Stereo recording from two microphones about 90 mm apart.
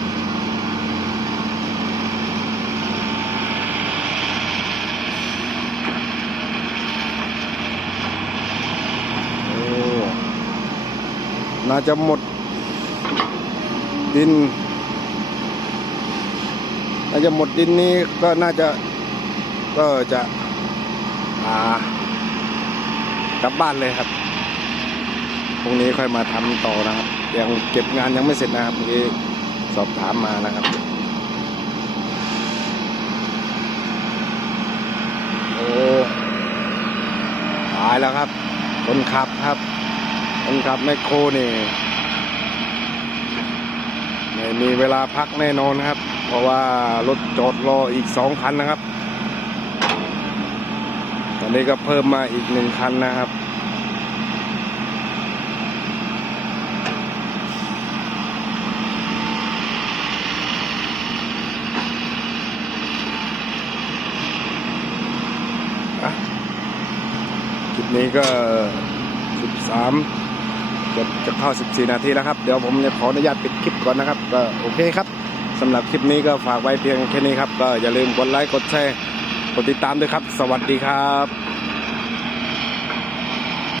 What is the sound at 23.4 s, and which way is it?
Speech, 20° left (ahead or behind).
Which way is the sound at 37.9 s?
35° left (ahead or behind).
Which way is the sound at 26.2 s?
5° right (ahead or behind).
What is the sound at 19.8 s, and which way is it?
Speech, 35° left (ahead or behind).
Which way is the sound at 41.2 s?
10° left (ahead or behind).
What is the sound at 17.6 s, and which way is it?
Speech, 40° left (ahead or behind).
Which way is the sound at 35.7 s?
10° right (ahead or behind).